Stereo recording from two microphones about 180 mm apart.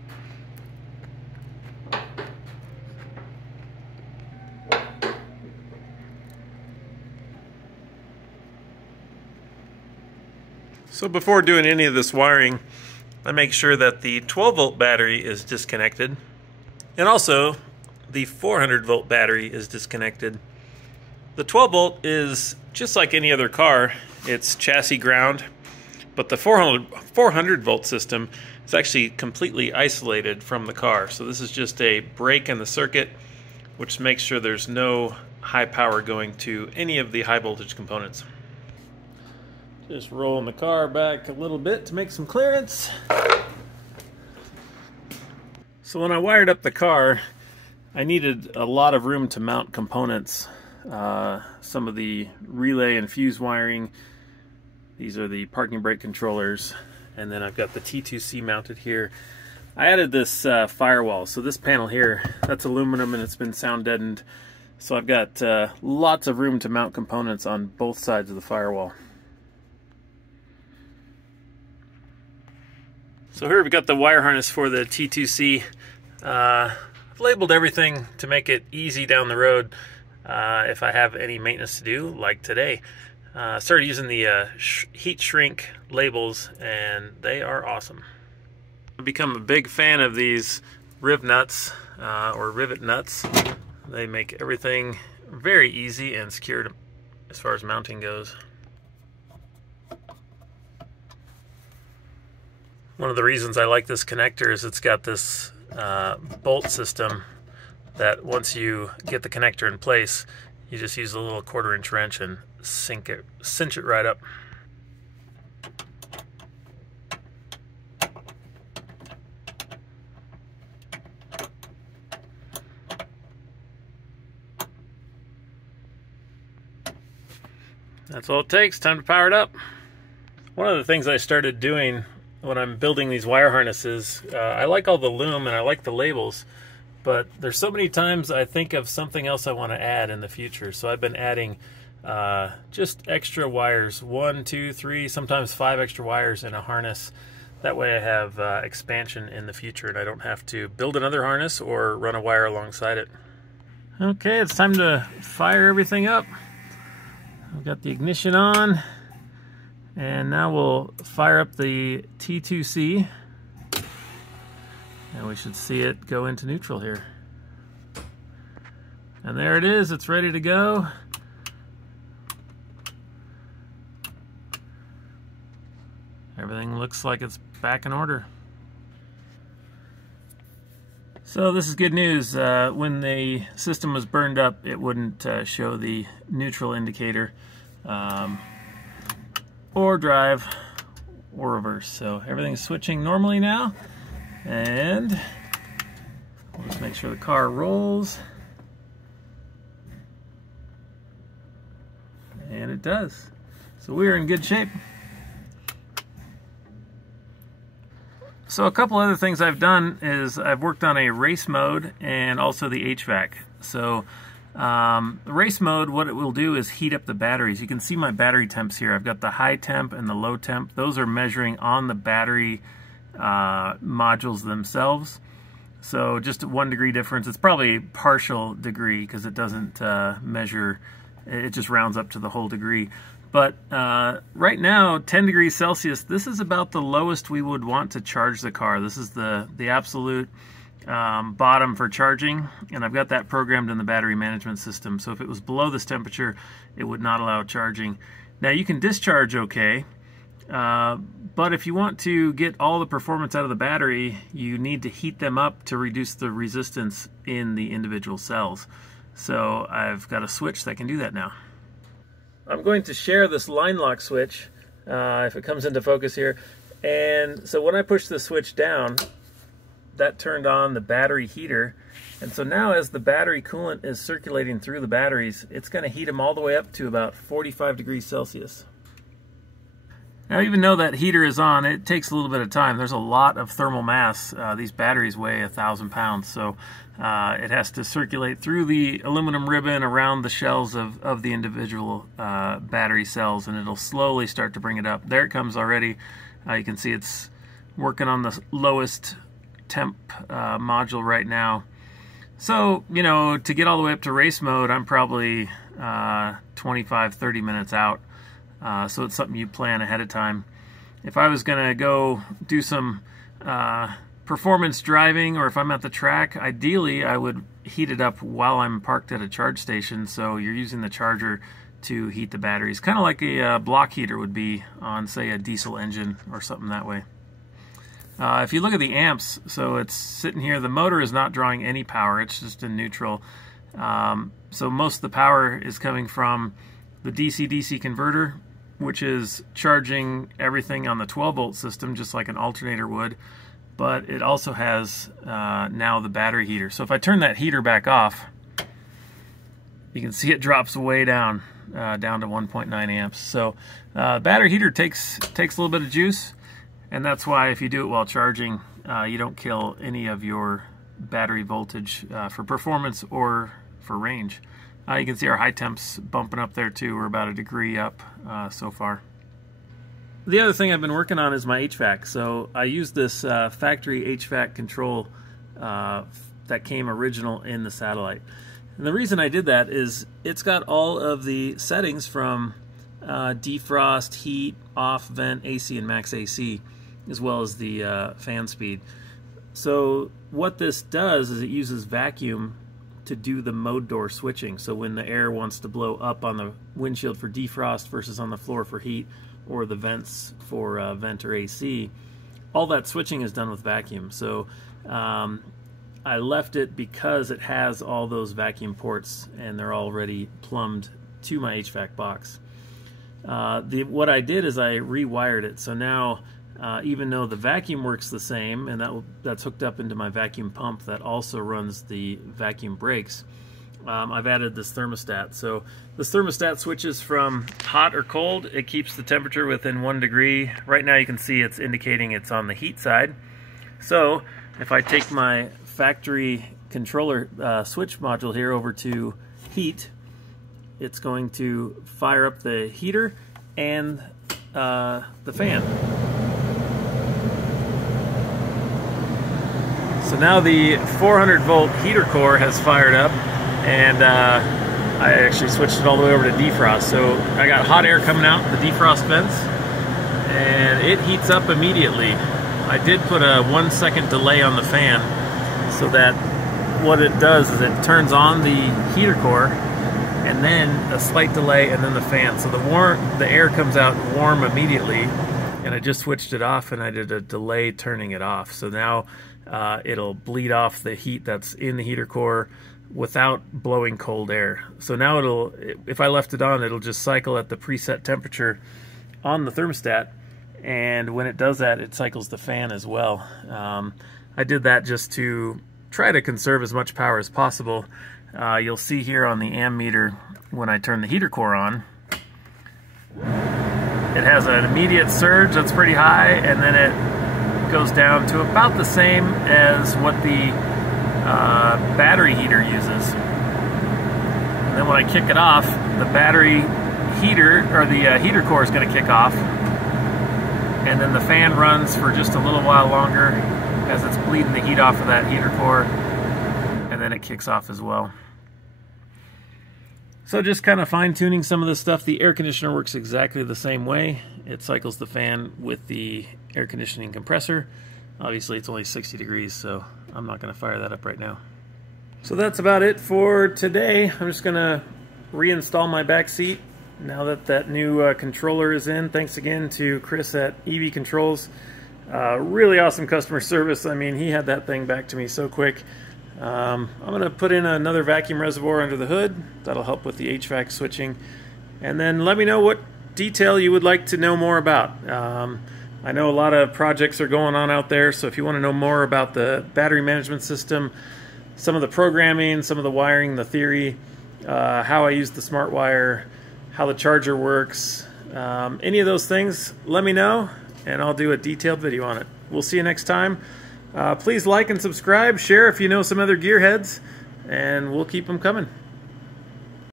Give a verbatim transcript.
So before doing any of this wiring, I make sure that the twelve volt battery is disconnected, and also the four hundred volt battery is disconnected. The twelve volt is just like any other car, it's chassis ground, but the four hundred volt system is actually completely isolated from the car. So this is just a break in the circuit, which makes sure there's no high power going to any of the high voltage components. Just rolling the car back a little bit to make some clearance. So when I wired up the car, I needed a lot of room to mount components. Uh, some of the relay and fuse wiring. These are the parking brake controllers. And then I've got the T two C mounted here. I added this uh, firewall. So this panel here, that's aluminum and it's been sound deadened. So I've got uh, lots of room to mount components on both sides of the firewall. So here we've got the wire harness for the T two C. Uh, I've labeled everything to make it easy down the road uh, if I have any maintenance to do, like today. I uh, started using the uh, sh heat shrink labels, and they are awesome. I've become a big fan of these riv nuts uh, or rivet nuts. They make everything very easy and secure to, as far as mounting goes. One of the reasons I like this connector is it's got this uh, bolt system that once you get the connector in place, you just use a little quarter inch wrench and sink it, cinch it right up. That's all it takes. Time to power it up. One of the things I started doing when I'm building these wire harnesses, uh, I like all the loom and I like the labels, but there's so many times I think of something else I want to add in the future. So I've been adding uh, just extra wires, one, two, three, sometimes five extra wires in a harness. That way I have uh, expansion in the future and I don't have to build another harness or run a wire alongside it. Okay, it's time to fire everything up. I've got the ignition on. And now we'll fire up the T two C, and we should see it go into neutral here. And there it is, it's ready to go. Everything looks like it's back in order. So this is good news. Uh, when the system was burned up, it wouldn't uh, show the neutral indicator. Um, or drive or reverse. So everything's switching normally now, and we'll just make sure the car rolls, and it does. So we're in good shape. So a couple other things I've done is I've worked on a race mode and also the H V A C. So Um, the race mode, what it will do is heat up the batteries. You can see my battery temps here. I've got the high temp and the low temp. Those are measuring on the battery uh, modules themselves. So just a one degree difference. It's probably partial degree because it doesn't uh, measure, it just rounds up to the whole degree. But uh, right now, ten degrees Celsius, this is about the lowest we would want to charge the car. This is the, the absolute Um, bottom for charging, and I've got that programmed in the battery management system. So if it was below this temperature, it would not allow charging. Now you can discharge okay, uh, but if you want to get all the performance out of the battery, you need to heat them up to reduce the resistance in the individual cells. So I've got a switch that can do that now. I'm going to share this line lock switch, uh, if it comes into focus here. And so when I push the switch down, that turned on the battery heater, and so now as the battery coolant is circulating through the batteries, it's going to heat them all the way up to about forty-five degrees Celsius. Now even though that heater is on, it takes a little bit of time. There's a lot of thermal mass. Uh, these batteries weigh a thousand pounds, so uh, it has to circulate through the aluminum ribbon around the shells of, of the individual uh, battery cells, and it'll slowly start to bring it up. There it comes already. Uh, you can see it's working on the lowest temp uh, module right now. So, you know, to get all the way up to race mode, I'm probably uh, twenty-five, thirty minutes out. Uh, so it's something you plan ahead of time. if I was going to go do some uh, performance driving, or if I'm at the track, ideally I would heat it up while I'm parked at a charge station, so you're using the charger to heat the batteries, kind of like a uh, block heater would be on, say, a diesel engine or something that way. Uh, if you look at the amps, so it's sitting here, the motor is not drawing any power, it's just in neutral. Um, so most of the power is coming from the D C D C converter, which is charging everything on the twelve volt system just like an alternator would, but it also has uh, now the battery heater. So if I turn that heater back off, you can see it drops way down, uh, down to one point nine amps. So uh, battery heater takes takes a little bit of juice, and that's why if you do it while charging, uh, you don't kill any of your battery voltage uh, for performance or for range. Uh, you can see our high temps bumping up there too. We're about a degree up uh, so far. The other thing I've been working on is my H V A C. So I use this uh, factory H V A C control uh, that came original in the Satellite. And the reason I did that is it's got all of the settings from uh, defrost, heat, off, vent, A C, and max A C, as well as the uh, fan speed. So what this does is it uses vacuum to do the mode door switching. So when the air wants to blow up on the windshield for defrost versus on the floor for heat, or the vents for uh, vent or A C, all that switching is done with vacuum. So um, I left it because it has all those vacuum ports and they're already plumbed to my H V A C box. Uh, the, what I did is I rewired it. So now uh, even though the vacuum works the same, and that that's hooked up into my vacuum pump that also runs the vacuum brakes, um, I've added this thermostat. So this thermostat switches from hot or cold. It keeps the temperature within one degree. Right now you can see it's indicating it's on the heat side. So if I take my factory controller uh, switch module here over to heat, it's going to fire up the heater and uh, the fan. So now the four hundred volt heater core has fired up, and uh, I actually switched it all the way over to defrost. So I got hot air coming out the defrost vents, and it heats up immediately. I did put a one second delay on the fan, so that what it does is it turns on the heater core, and then a slight delay, and then the fan. So the warm, the air comes out warm immediately, and I just switched it off, and I did a delay turning it off. So now uh, it'll bleed off the heat that's in the heater core without blowing cold air. So now it'll, if I left it on, it'll just cycle at the preset temperature on the thermostat, and when it does that, it cycles the fan as well. Um, I did that just to try to conserve as much power as possible. Uh, you'll see here on the ammeter, when I turn the heater core on, it has an immediate surge that's pretty high, and then it goes down to about the same as what the uh, battery heater uses. And then when I kick it off, the battery heater, or the uh, heater core is going to kick off, and then the fan runs for just a little while longer as it's bleeding the heat off of that heater core, and then it kicks off as well. So just kind of fine-tuning some of this stuff. The air conditioner works exactly the same way. It cycles the fan with the air conditioning compressor. Obviously it's only sixty degrees, so I'm not going to fire that up right now. So that's about it for today. I'm just going to reinstall my back seat now that that new uh, controller is in. Thanks again to Chris at E V Controls. Uh, really awesome customer service. I mean, he had that thing back to me so quick. Um, I'm going to put in another vacuum reservoir under the hood. That'll help with the H V A C switching. And then let me know what detail you would like to know more about. Um, I know a lot of projects are going on out there, so if you want to know more about the battery management system, some of the programming, some of the wiring, the theory, uh, how I use the SmartWire, how the charger works, um, any of those things, let me know, and I'll do a detailed video on it. We'll see you next time. Uh, please like and subscribe, share if you know some other gearheads, and we'll keep them coming.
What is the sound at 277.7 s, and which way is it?
Speech, 30° left (ahead or behind).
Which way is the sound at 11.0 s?
10° left (ahead or behind).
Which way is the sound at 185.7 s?
25° right (ahead or behind).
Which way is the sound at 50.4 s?
10° left (ahead or behind).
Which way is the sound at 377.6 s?
25° right (ahead or behind).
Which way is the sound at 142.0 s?
40° left (ahead or behind).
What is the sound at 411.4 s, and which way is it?
Speech, 30° right (ahead or behind).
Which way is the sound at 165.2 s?
15° right (ahead or behind).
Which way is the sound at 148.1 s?
10° left (ahead or behind).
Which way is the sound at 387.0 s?
25° right (ahead or behind).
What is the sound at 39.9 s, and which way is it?
Speech, 25° right (ahead or behind).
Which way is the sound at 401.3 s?
25° right (ahead or behind).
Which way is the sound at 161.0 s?
20° right (ahead or behind).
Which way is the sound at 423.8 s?
30° right (ahead or behind).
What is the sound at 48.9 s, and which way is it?
Speech, 25° left (ahead or behind).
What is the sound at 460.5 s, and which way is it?
Speech, 90° right.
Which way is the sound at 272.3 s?
15° left (ahead or behind).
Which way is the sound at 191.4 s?
20° right (ahead or behind).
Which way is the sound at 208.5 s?
5° left (ahead or behind).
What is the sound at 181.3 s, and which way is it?
Speech, 10° right (ahead or behind).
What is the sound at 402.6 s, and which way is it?
Speech, 20° right (ahead or behind).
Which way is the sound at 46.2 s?
15° left (ahead or behind).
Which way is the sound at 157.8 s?
25° right (ahead or behind).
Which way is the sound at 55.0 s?
30° left (ahead or behind).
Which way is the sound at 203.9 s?
25° right (ahead or behind).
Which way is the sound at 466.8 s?
30° left (ahead or behind).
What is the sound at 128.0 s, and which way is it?
Speech, 15° left (ahead or behind).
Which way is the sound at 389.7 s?
25° right (ahead or behind).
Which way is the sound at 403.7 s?
30° right (ahead or behind).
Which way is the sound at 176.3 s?
15° right (ahead or behind).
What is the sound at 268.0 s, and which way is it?
Speech, 75° right (ahead or behind).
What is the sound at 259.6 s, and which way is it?
Speech, 5° right (ahead or behind).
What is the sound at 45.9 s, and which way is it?
Speech, centre (ahead or behind).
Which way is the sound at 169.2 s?
15° right (ahead or behind).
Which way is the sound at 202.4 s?
15° right (ahead or behind).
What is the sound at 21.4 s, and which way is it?
Speech, 5° left (ahead or behind).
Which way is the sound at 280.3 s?
Centre (ahead or behind).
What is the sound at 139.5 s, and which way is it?
Speech, 40° left (ahead or behind).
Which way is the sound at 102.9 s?
5° left (ahead or behind).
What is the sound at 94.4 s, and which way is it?
Speech, 15° left (ahead or behind).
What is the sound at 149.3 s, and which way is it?
Speech, centre (ahead or behind).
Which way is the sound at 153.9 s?
20° right (ahead or behind).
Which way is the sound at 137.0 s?
15° left (ahead or behind).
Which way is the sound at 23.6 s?
10° left (ahead or behind).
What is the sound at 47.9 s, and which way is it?
Speech, 40° left (ahead or behind).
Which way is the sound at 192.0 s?
35° right (ahead or behind).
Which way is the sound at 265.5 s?
75° right (ahead or behind).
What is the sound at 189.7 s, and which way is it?
Speech, 15° right (ahead or behind).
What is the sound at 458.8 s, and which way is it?
Speech, centre (ahead or behind).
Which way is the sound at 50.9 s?
25° left (ahead or behind).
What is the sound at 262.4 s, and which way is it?
A man's voice, 10° right (ahead or behind).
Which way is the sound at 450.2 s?
5° right (ahead or behind).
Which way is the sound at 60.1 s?
35° left (ahead or behind).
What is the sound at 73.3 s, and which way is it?
Speech, 10° left (ahead or behind).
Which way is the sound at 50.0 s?
15° left (ahead or behind).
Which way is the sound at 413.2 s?
30° right (ahead or behind).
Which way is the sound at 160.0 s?
15° right (ahead or behind).